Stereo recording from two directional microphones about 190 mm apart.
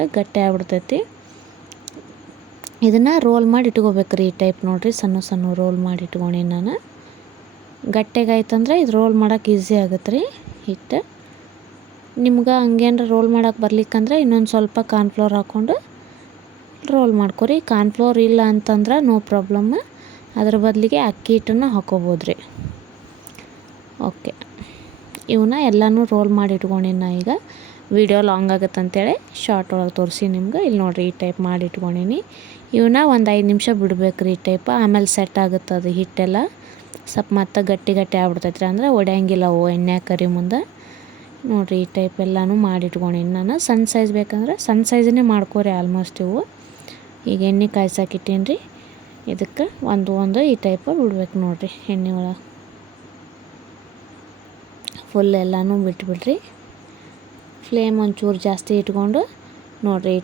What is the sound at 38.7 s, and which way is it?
Speech, 45° right (ahead or behind).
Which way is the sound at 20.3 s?
35° right (ahead or behind).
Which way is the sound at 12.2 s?
35° right (ahead or behind).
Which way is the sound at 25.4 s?
35° right (ahead or behind).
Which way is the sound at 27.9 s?
60° right (ahead or behind).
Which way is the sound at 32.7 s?
55° right (ahead or behind).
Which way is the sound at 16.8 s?
35° right (ahead or behind).